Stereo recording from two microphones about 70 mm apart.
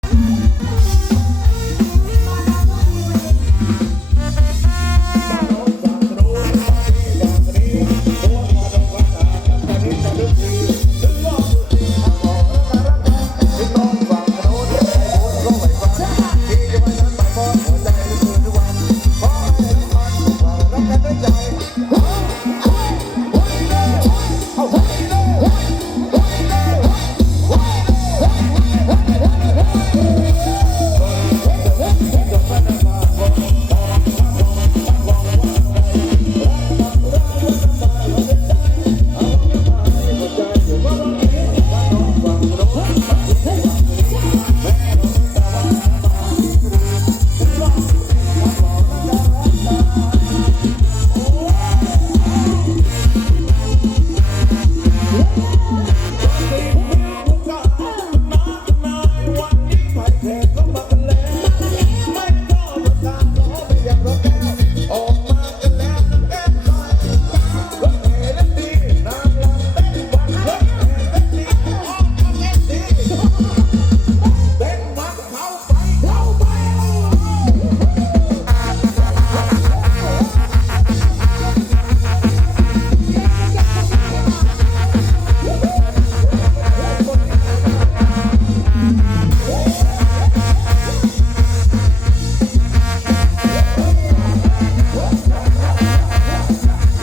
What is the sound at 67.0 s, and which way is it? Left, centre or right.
Music, left.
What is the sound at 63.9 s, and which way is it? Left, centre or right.
Music, left.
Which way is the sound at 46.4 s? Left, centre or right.
Left.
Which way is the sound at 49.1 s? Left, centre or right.
Left.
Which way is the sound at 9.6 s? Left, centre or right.
Centre.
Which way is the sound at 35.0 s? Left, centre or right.
Left.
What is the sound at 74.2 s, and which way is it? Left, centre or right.
Music, left.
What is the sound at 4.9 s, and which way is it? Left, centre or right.
Music, right.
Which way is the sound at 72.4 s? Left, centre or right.
Centre.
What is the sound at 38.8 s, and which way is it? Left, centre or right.
Music, left.